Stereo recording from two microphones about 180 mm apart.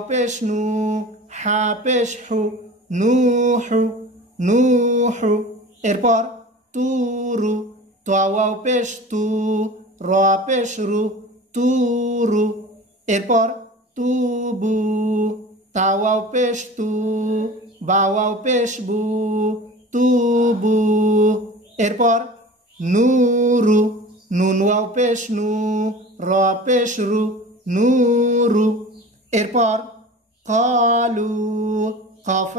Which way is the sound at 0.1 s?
40° right (ahead or behind).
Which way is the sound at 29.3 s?
40° right (ahead or behind).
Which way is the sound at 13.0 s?
40° right (ahead or behind).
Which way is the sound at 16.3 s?
40° right (ahead or behind).